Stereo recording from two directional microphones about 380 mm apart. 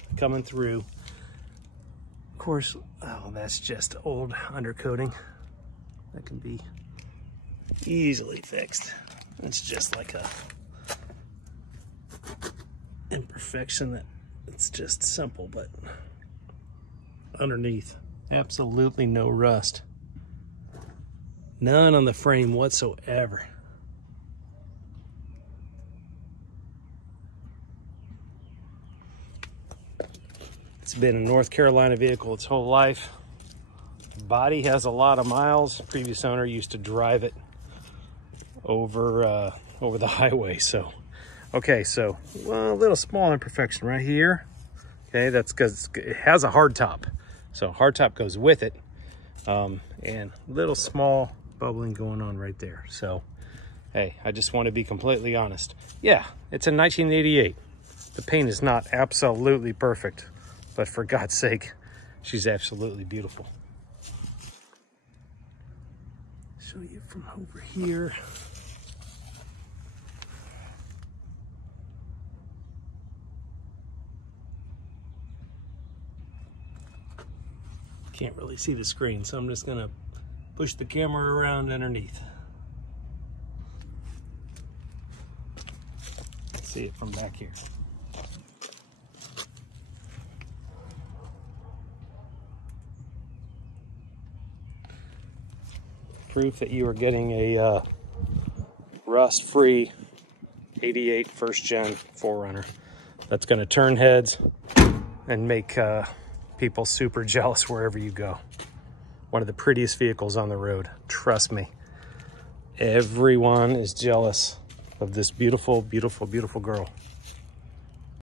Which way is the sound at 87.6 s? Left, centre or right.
Centre.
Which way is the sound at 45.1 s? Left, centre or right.
Centre.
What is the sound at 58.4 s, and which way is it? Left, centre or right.
Speech, centre.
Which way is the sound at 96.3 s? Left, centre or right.
Centre.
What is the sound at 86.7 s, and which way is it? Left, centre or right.
Speech, centre.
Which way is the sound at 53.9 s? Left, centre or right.
Centre.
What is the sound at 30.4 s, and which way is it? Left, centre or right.
Speech, right.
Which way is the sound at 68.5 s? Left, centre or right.
Centre.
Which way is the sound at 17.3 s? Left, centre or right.
Right.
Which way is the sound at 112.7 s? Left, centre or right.
Centre.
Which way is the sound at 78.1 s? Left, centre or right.
Centre.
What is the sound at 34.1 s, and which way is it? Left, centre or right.
Speech, centre.